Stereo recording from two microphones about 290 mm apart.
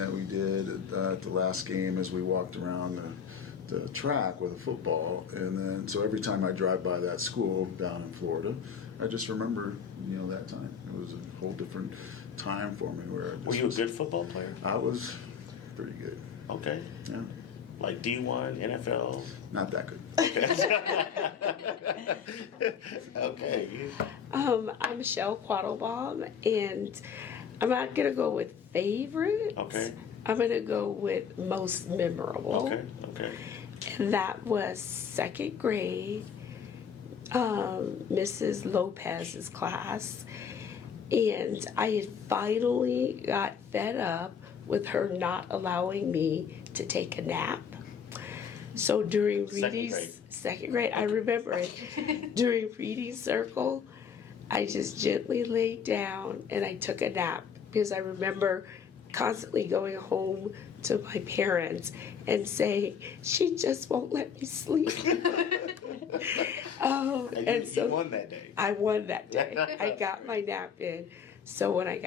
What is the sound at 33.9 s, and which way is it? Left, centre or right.
Speech, centre.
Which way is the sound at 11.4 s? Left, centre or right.
Right.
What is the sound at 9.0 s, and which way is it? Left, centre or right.
Speech, right.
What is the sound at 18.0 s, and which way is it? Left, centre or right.
A man's voice, left.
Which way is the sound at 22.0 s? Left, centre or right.
Left.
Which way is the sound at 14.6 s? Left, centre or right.
Right.